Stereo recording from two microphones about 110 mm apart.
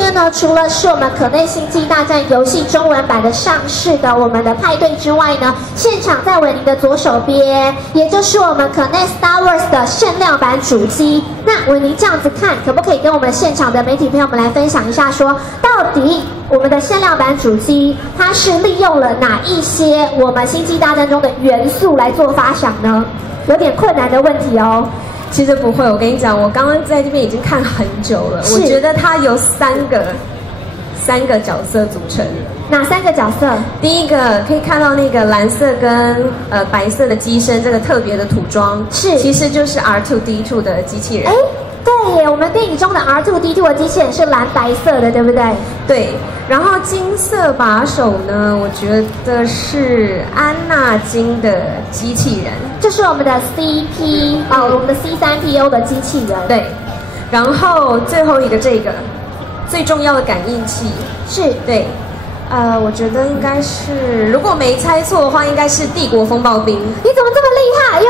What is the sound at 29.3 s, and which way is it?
A woman's voice, 20° left (ahead or behind).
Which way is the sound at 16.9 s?
30° left (ahead or behind).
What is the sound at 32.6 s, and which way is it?
A woman's voice, 20° left (ahead or behind).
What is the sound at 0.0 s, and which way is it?
A woman's voice, 25° left (ahead or behind).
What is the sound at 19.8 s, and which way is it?
A woman's voice, 30° left (ahead or behind).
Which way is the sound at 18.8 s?
20° left (ahead or behind).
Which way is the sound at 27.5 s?
20° left (ahead or behind).